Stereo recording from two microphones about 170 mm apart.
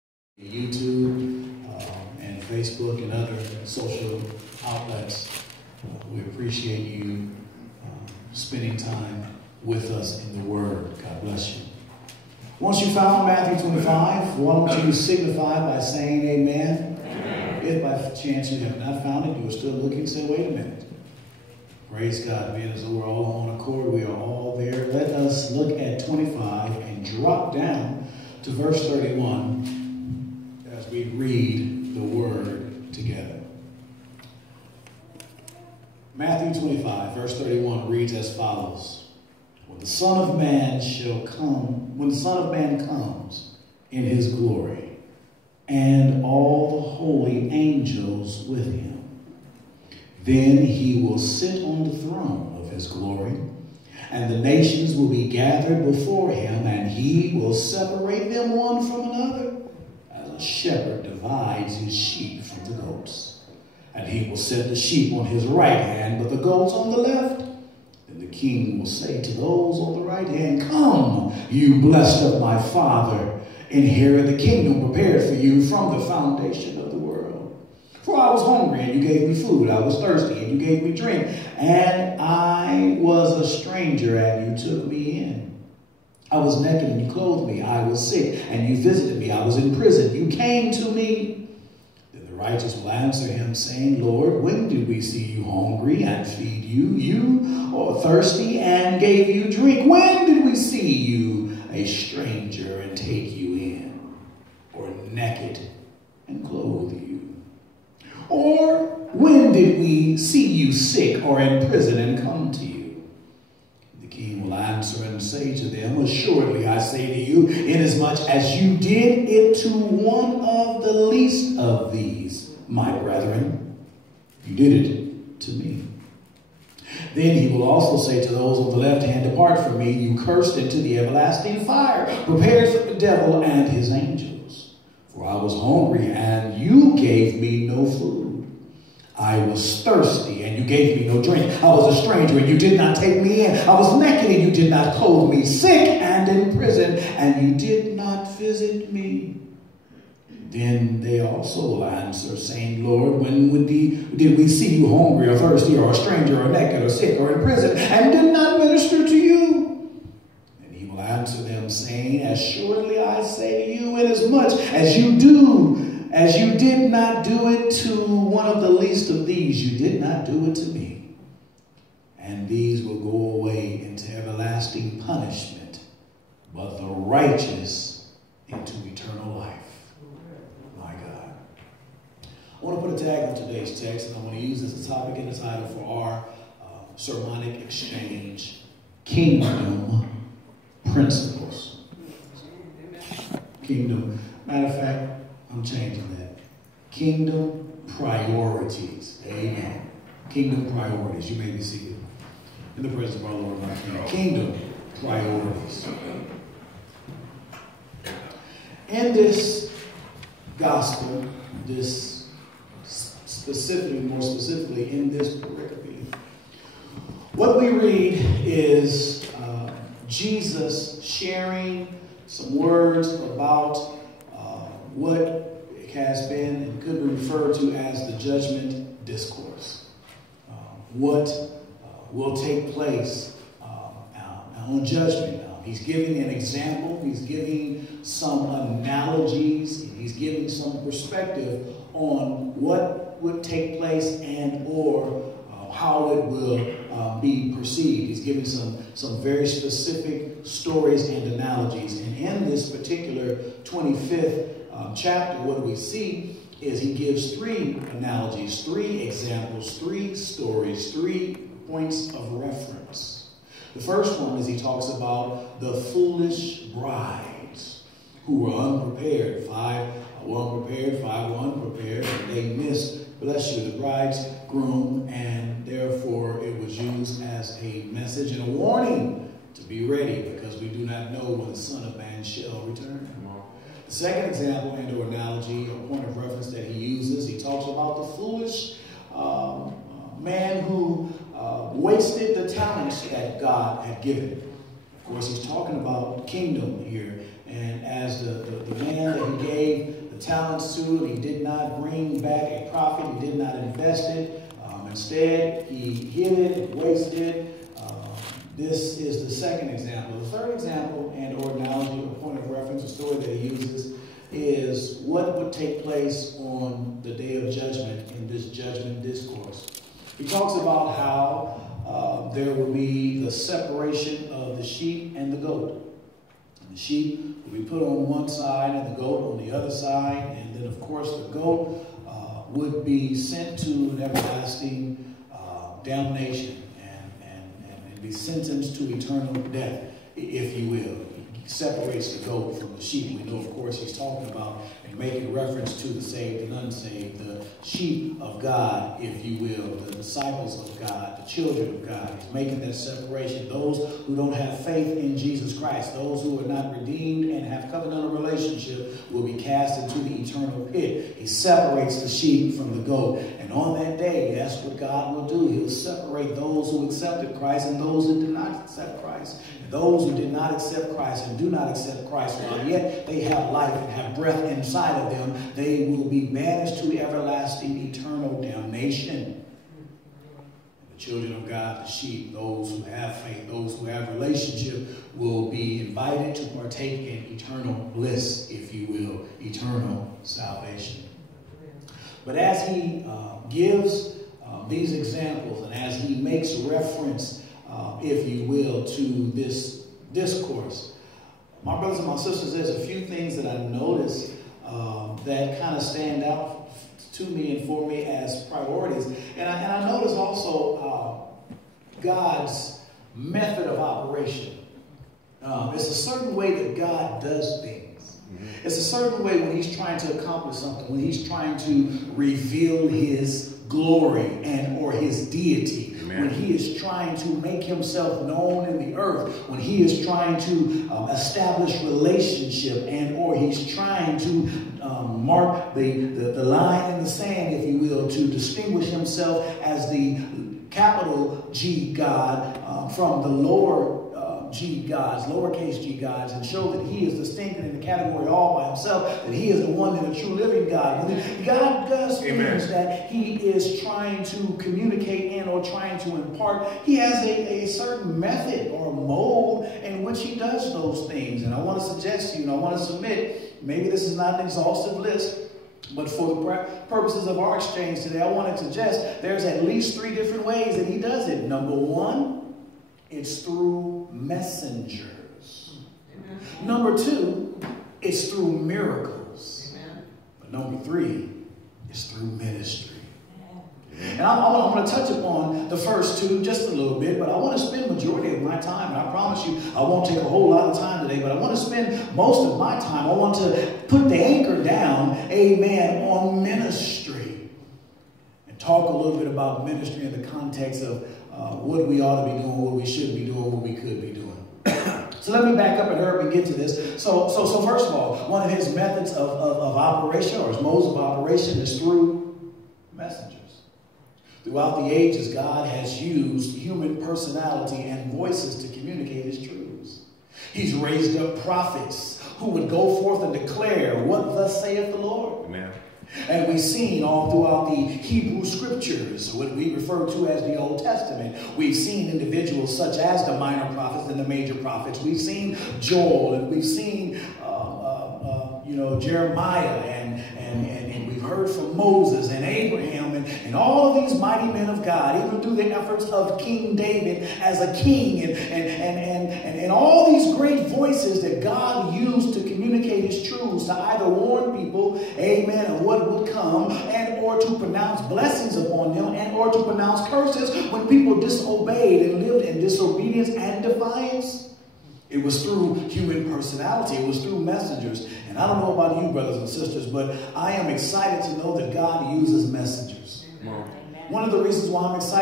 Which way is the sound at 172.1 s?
50° right (ahead or behind).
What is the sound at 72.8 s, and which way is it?
A man's voice, 60° right (ahead or behind).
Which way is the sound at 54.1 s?
50° right (ahead or behind).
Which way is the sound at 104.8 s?
55° right (ahead or behind).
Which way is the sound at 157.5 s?
55° right (ahead or behind).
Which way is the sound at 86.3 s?
55° right (ahead or behind).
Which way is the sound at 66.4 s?
50° right (ahead or behind).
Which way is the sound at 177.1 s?
55° right (ahead or behind).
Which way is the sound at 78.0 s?
50° right (ahead or behind).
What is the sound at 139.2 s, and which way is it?
A man's voice, 55° right (ahead or behind).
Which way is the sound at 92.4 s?
55° right (ahead or behind).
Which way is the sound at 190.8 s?
55° right (ahead or behind).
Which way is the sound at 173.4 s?
50° right (ahead or behind).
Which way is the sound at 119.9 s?
55° right (ahead or behind).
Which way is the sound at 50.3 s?
55° right (ahead or behind).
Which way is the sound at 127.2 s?
55° right (ahead or behind).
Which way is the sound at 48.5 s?
55° right (ahead or behind).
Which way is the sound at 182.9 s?
55° right (ahead or behind).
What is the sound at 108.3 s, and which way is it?
Speech, 55° right (ahead or behind).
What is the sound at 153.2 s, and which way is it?
Speech, 50° right (ahead or behind).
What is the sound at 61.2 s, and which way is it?
A man's voice, 55° right (ahead or behind).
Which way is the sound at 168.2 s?
50° right (ahead or behind).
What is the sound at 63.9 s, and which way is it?
A man's voice, 55° right (ahead or behind).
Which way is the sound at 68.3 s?
50° right (ahead or behind).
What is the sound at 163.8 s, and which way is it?
Speech, 50° right (ahead or behind).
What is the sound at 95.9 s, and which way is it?
A man's voice, 55° right (ahead or behind).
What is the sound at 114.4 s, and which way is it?
Speech, 55° right (ahead or behind).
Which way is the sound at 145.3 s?
50° right (ahead or behind).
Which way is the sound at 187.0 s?
50° right (ahead or behind).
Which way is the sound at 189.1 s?
50° right (ahead or behind).